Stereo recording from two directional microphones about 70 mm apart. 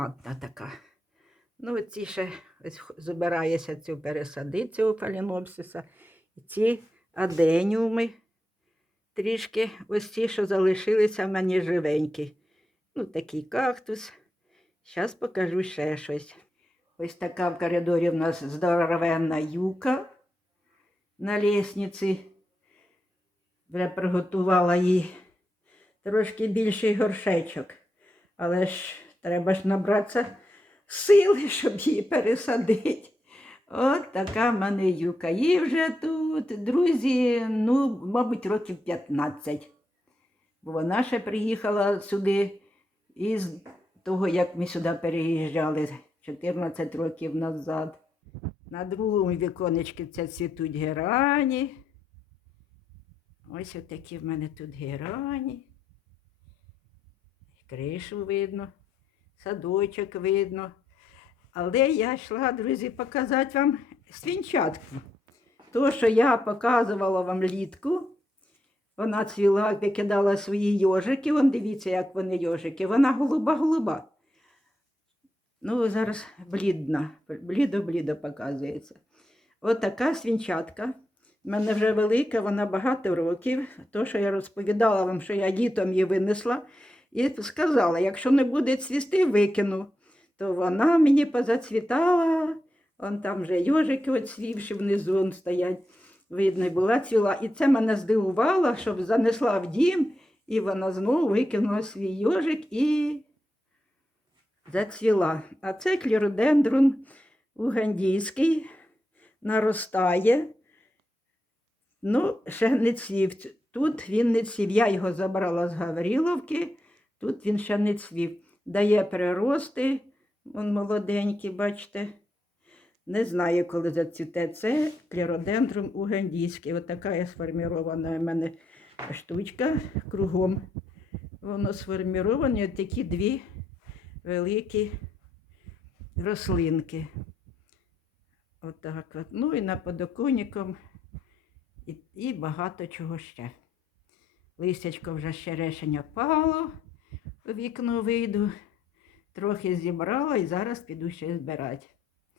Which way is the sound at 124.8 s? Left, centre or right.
Left.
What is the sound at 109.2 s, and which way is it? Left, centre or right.
Speech, left.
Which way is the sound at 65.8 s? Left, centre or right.
Centre.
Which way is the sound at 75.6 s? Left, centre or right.
Centre.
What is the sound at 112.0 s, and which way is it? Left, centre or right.
Speech, left.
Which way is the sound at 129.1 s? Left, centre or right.
Left.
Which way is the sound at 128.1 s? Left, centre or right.
Left.